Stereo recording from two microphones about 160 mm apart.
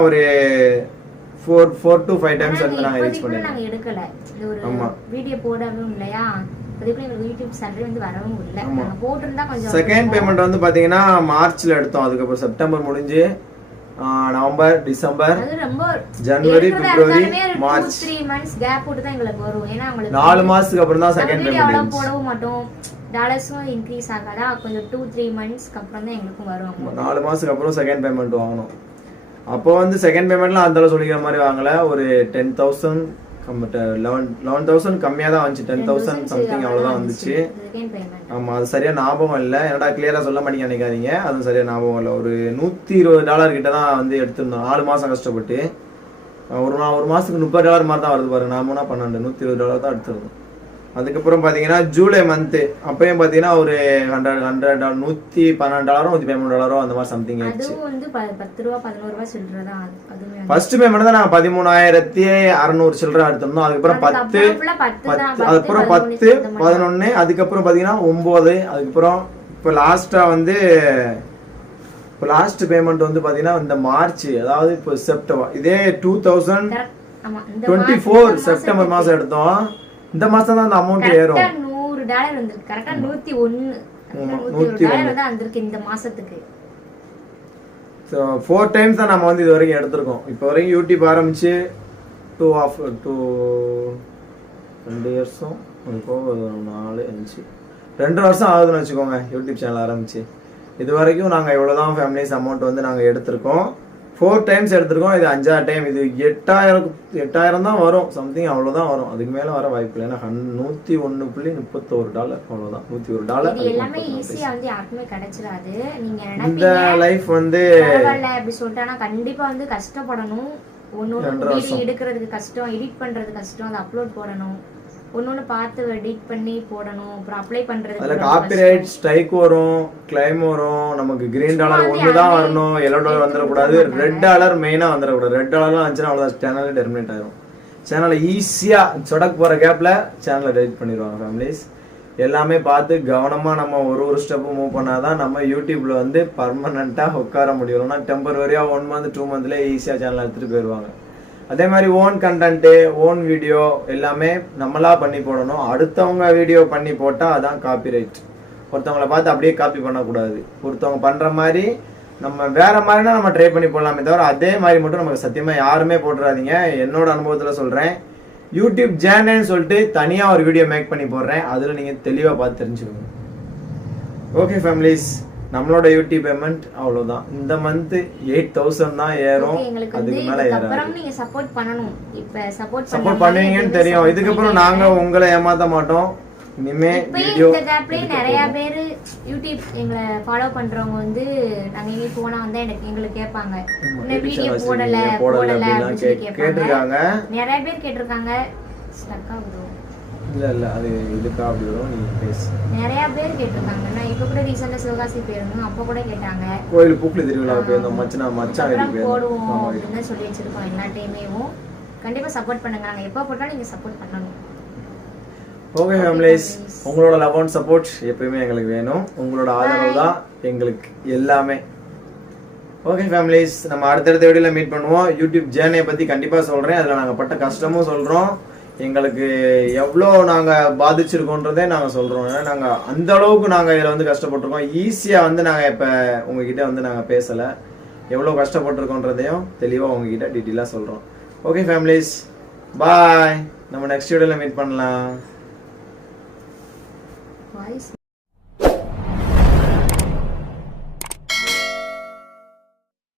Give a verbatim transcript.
ஒரு four four to five times வந்து நாங்க ரீச் பண்ணிட்டோம். நாங்க எடுக்கல இது ஒரு வீடியோ போடவும் இல்லையா, அதுக்குள்ள எங்க யூடியூப் சர்வே வந்து வரவும் இல்ல. நாங்க போட்டுறதா கொஞ்சம் செகண்ட் பேமெண்ட் வந்து பாத்தீங்கன்னா மார்ச்ல எடுத்தோம். அதுக்கு அப்புறம் செப்டம்பர் முடிஞ்சு நவம்பர் டிசம்பர் ஜனவரி பிப்ரவரி மார்ச் three months கேப் போட்டு தான் எங்களுக்கு வரும். ஏனா உங்களுக்கு நாலு மாசத்துக்கு அப்புறம் தான் செகண்ட் பேமெண்ட் போடவும் மாட்டோம். டாலர்ஸும் இன்க்ரீஸ் ஆகாதா, கொஞ்சம் two three monthsக்கு அப்புறம் தான் எங்களுக்கு வரும். நாலு மாசத்துக்கு அப்புறம் செகண்ட் பேமெண்ட் வாங்கணும். அப்போ வந்து செகண்ட் பேமெண்ட்லாம் அந்த அளவு சொல்லிக்கிற மாதிரி வாங்கல, ஒரு ten thousand eleven eleven thousand கம்மியா தான் வந்துச்சு. டென் தௌசண்ட் சம்திங் அவ்வளவுதான் வந்துச்சு. ஆமா, அது சரியா ஞாபகம் இல்ல. என்னடா கிளியரா சொல்ல மாட்டீங்க நினைக்காதீங்க, அது சரியா ஞாபகம் இல்ல. ஒரு நூத்தி இருபது டாலர் கிட்ட தான் வந்து எடுத்திருந்தோம் நாலு மாசம் கஷ்டப்பட்டு. ஒரு ஒரு மாசத்துக்கு முப்பது டாலர் மாதிரி தான் வருது பாருங்க. நாம பன்னெண்டு நூத்தி இருபது டாலர் தான் எடுத்திருந்தோம். அதுக்கப்புறம் பாத்தீங்கன்னா ஜூலை மந்த் அப்பயும் பாத்தீங்கன்னா ஒரு ஹண்ட்ரட் ஹண்ட்ரட் நூத்தி பன்னெண்டு டாலரும் நூத்தி பதிமூணு டாலரும் அந்த மாதிரி சம்திங் ஆயிடுச்சு. பத்து ரூபா பதினோரு ரூபா சில்லறதா. ஃபர்ஸ்ட் பேமெண்ட் தான் நான் பதிமூணாயிரத்தி அறுநூறு சில்லற எடுத்திருந்தோம். அதுக்கப்புறம் பத்து அதுக்கப்புறம் பத்து பதினொன்னு அதுக்கப்புறம் பாத்தீங்கன்னா ஒன்பது அதுக்கப்புறம் இப்ப லாஸ்டா வந்து இப்ப லாஸ்ட் பேமெண்ட் வந்து பாத்தீங்கன்னா இந்த மார்ச், அதாவது இப்போ செப்டம்பர், இதே two thousand twenty four September மாசம் எடுத்தோம். இந்த மாசம் தான் அந்த அமௌண்ட் ஏறும். நூறு டாலர் வந்திருக்கு. கரெக்ட்டா நூத்தி ஒன்னு நூத்தி ஒன்னு டாலர் தான் வந்திருக்கு இந்த மாசத்துக்கு. சோ four டைம்ஸ் தான் நாம வந்து இது வரைக்கும் எடுத்துறோம். இப்போ வரைக்கும் யூடியூப் ஆரம்பிச்சு two of two ரெண்டு வருஷம் இப்போ நாலு அஞ்சு ரெண்டு வருஷம் ஆகுதுன்னு வெச்சுக்கோங்க யூடியூப் சேனல் ஆரம்பிச்சு. இது வரைக்கும் நாங்க இவ்வளவுதான் ஃபேமிலிஸ் அமௌண்ட் வந்து நாங்க எடுத்துறோம். ஃபோர் டைம்ஸ் எடுத்துருக்கோம். இது அஞ்சாறு டைம். இது எட்டாயிரம் எட்டாயிரம் தான் வரும் சம்திங், அவ்வளோதான் வரும். அதுக்கு மேலே வர வாய்ப்பு இல்லை. ஏன்னா நூற்றி ஒன்று புள்ளி முப்பத்தோரு டாலர் அவ்வளோதான். நூற்றி ஒரு டாலர். இந்த லைஃப் வந்து அப்படி சொல்லிட்டானா கண்டிப்பாக வந்து கஷ்டப்படணும். ஒன்று ஒன்று வீடியோ எடுக்கிறதுக்கு கஷ்டம், எடிட் பண்ணுறது கஷ்டம், அதை அப்லோட் போடணும், ஒன்னொன்னு பார்த்து எடிட் பண்ணி போடணும், அப்புறம் அப்ளை பண்றது. அதுல காப்பிரைட் ஸ்ட்ரைக் வரும், கிளைம் வரும். நமக்கு கிரீன் டாலர் ஒன்று தான் வரணும், எல்லோ டாலர் வந்துட கூடாது, ரெட் டாலர் மெயினா வந்துட கூடாது. ரெட் டாலர்லாம் வந்துச்சுன்னா அவ்வளவுதான், சேனல் டெர்மினேட் ஆயிரும். சேனலை ஈஸியா சொடக்கு போற கேப்ல சேனலை டெலிட் பண்ணிடுவாங்க ஃபேமிலிஸ். எல்லாமே பார்த்து கவனமா நம்ம ஒரு ஒரு ஸ்டெப்பும் மூவ் பண்ணாதான் நம்ம யூடியூப்ல வந்து பர்மனண்டா உட்கார முடியும். இல்லைன்னா டெம்பரரியா ஒன் மந்த் டூ மந்த்ல ஈஸியா சேனல் எடுத்துட்டு போயிடுவாங்க. அதே மாதிரி ஓன் கண்டென்ட், ஓன் வீடியோ எல்லாமே நம்மளா பண்ணி போடணும். அடுத்தவங்க வீடியோ பண்ணி போட்டா அதான் காப்பிரைட். ஒருத்தவங்களை பார்த்து அப்படியே காப்பி பண்ணக்கூடாது. ஒருத்தவங்க பண்ற மாதிரி நம்ம வேற மாதிரினா நம்ம ட்ரை பண்ணி போடலாமே தவிர அதே மாதிரி மட்டும் நமக்கு சத்தியமா யாருமே போட்டுறாதீங்க. என்னோட அனுபவத்துல சொல்றேன். யூடியூப் சேனல்னு சொல்லிட்டு தனியா ஒரு வீடியோ மேக் பண்ணி போடுறேன், அதுல நீங்க தெளிவா பார்த்து தெரிஞ்சுக்கோங்க. ஓகே ஃபேமிலிஸ், நம்மளோட யூடியூப் பேமெண்ட் அவ்வளவுதான். இந்த மந்த் எயிட் தௌசண்ட் தான் ஏறும், அதுக்கு மேல ஏறாது. நீங்க சப்போர்ட் பண்ணணும். இப்ப சப்போர்ட் சப்போர்ட் பண்ணுவீங்கன்னு தெரியும். இதுக்கு அப்புறம் நாங்க உங்களை ஏமாத்த மாட்டோம். இனிமே வீடியோ இந்த கேப்லயே நிறைய பேர் யூடியூப் எங்களை ஃபாலோ பண்றவங்க வந்து நாங்க இனி போனா வந்து எனக்கு எங்களுக்கு கேட்பாங்க, இந்த வீடியோ போடல போடல அப்படின்னு கேட்டிருக்காங்க. நிறைய பேர் கேட்டிருக்காங்க. ஸ்டக் ஆகுது. இல்ல இல்ல அது இதுக்கு அப்படி வரும். நீங்க பேசு. நிறைய பேர் கேட்டிருக்காங்க. நான் இப்ப கூட ரீசன்ட்டா சிவகாசி போயிருந்தோம், அப்ப கூட கேட்டாங்க கோயில் பூக்குளி திருவிழா போயிருந்தோம், மச்சனா மச்சான் வீட்டுக்கு போடுவோம் அப்படின்னு சொல்லி வச்சிருக்கோம். எல்லா டைமேவும் கண்டிப்பா சப்போர்ட் பண்ணுங்க. நாங்க எப்ப போட்டாலும் நீங்க சப்போர்ட் பண்ணணும். ஓகே ஃபேமிலிஸ், உங்களோட லவ் அண்ட் சப்போர்ட் எப்பயுமே எங்களுக்கு வேணும். உங்களோட ஆதரவு தான் எங்களுக்கு எல்லாமே. ஓகே ஃபேமிலிஸ், நம்ம அடுத்தடுத்த வீடியோல மீட் பண்ணுவோம். யூடியூப் ஜேர்னியை பத்தி கண்டிப்பா சொல்றேன். அதுல நாங்க பட்ட கஷ்டமும் சொல்றோம், எங்களுக்கு எவ்வளோ நாங்கள் பாதிச்சிருக்கோன்றதே நாங்கள் சொல்கிறோம். ஏன்னா நாங்கள் அந்த அளவுக்கு நாங்கள் இதில் வந்து கஷ்டப்பட்டிருக்கோம். ஈஸியாக வந்து நாங்கள் இப்போ உங்ககிட்ட வந்து நாங்கள் பேசலை, எவ்வளோ கஷ்டப்பட்டிருக்கோன்றதையும் தெளிவாக உங்ககிட்ட டீட்டெயிலாக சொல்கிறோம். ஓகே ஃபேமிலிஸ், பாய். நம்ம நெக்ஸ்ட் வீடியோவில் மீட் பண்ணலாம்.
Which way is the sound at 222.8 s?
5° right (ahead or behind).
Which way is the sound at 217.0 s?
5° right (ahead or behind).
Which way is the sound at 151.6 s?
10° right (ahead or behind).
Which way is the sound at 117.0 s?
10° right (ahead or behind).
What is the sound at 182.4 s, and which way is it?
Speech, 15° left (ahead or behind).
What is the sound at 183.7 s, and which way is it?
A man's voice, 5° right (ahead or behind).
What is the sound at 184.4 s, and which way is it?
A man's voice, 10° right (ahead or behind).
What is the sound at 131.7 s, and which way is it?
A woman's voice, 15° left (ahead or behind).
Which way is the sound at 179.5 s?
15° left (ahead or behind).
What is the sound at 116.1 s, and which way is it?
A woman's voice, 15° left (ahead or behind).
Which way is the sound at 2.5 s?
15° left (ahead or behind).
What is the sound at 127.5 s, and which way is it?
A woman's voice, 15° left (ahead or behind).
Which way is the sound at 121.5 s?
15° left (ahead or behind).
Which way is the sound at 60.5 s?
10° right (ahead or behind).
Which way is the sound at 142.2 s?
10° right (ahead or behind).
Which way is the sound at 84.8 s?
15° left (ahead or behind).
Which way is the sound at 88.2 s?
10° right (ahead or behind).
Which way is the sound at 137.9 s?
5° right (ahead or behind).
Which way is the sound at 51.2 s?
10° right (ahead or behind).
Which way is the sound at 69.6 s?
10° right (ahead or behind).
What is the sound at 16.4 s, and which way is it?
A woman's voice, 15° left (ahead or behind).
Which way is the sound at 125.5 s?
15° left (ahead or behind).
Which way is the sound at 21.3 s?
15° left (ahead or behind).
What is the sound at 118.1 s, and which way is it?
A woman's voice, 15° left (ahead or behind).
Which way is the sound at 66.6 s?
5° right (ahead or behind).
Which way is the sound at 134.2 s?
5° right (ahead or behind).